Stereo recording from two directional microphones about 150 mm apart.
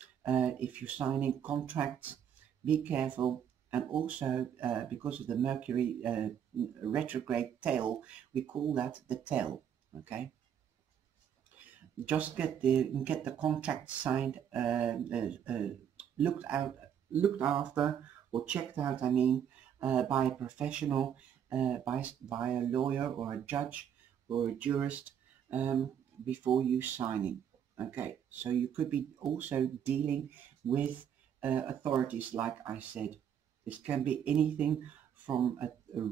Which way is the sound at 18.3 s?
5° right (ahead or behind).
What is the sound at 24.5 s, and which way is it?
Speech, 10° right (ahead or behind).